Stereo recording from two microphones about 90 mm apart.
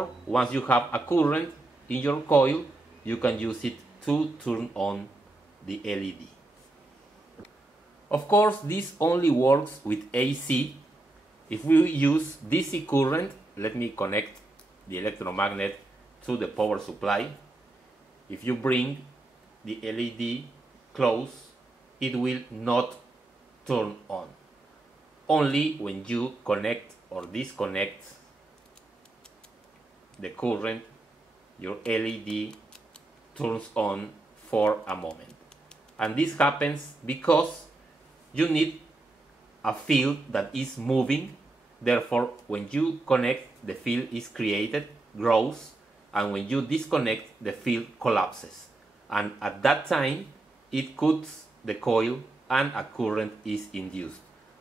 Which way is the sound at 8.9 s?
30° left (ahead or behind).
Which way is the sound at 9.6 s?
15° left (ahead or behind).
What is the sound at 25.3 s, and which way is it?
Speech, 5° left (ahead or behind).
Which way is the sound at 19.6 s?
Centre (ahead or behind).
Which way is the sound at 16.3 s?
5° left (ahead or behind).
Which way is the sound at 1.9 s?
20° left (ahead or behind).